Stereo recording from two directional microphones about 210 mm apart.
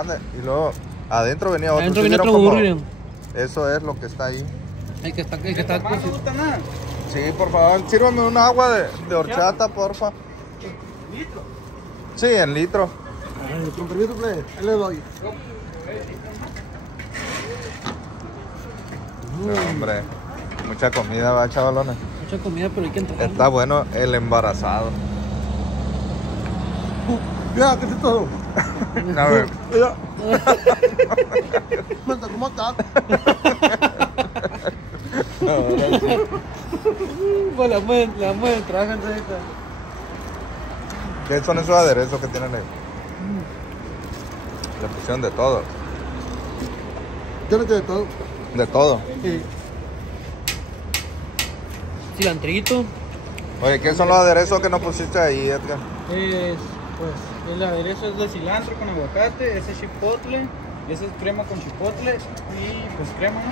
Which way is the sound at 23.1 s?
20° left (ahead or behind).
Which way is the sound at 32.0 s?
5° right (ahead or behind).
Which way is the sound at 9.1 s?
15° left (ahead or behind).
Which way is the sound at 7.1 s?
50° left (ahead or behind).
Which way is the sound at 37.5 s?
30° right (ahead or behind).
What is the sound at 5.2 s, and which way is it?
Speech, 45° right (ahead or behind).